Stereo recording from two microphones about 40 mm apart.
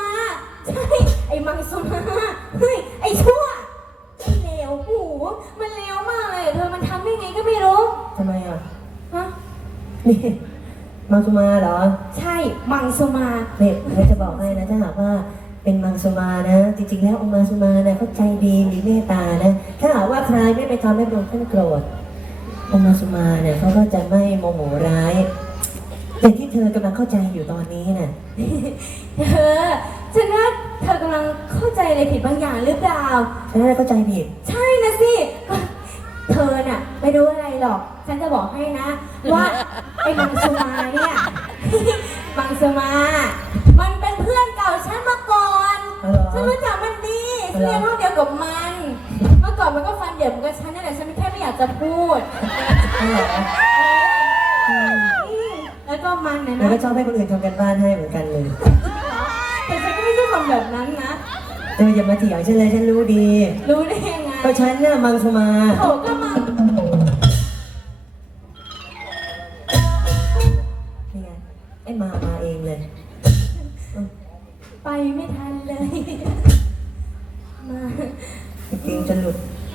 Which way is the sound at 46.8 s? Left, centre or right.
Left.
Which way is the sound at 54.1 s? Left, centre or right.
Centre.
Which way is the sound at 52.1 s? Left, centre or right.
Centre.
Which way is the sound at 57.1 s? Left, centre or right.
Left.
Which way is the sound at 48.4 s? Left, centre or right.
Left.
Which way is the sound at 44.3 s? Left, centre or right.
Left.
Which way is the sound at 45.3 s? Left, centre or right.
Right.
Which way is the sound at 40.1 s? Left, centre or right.
Centre.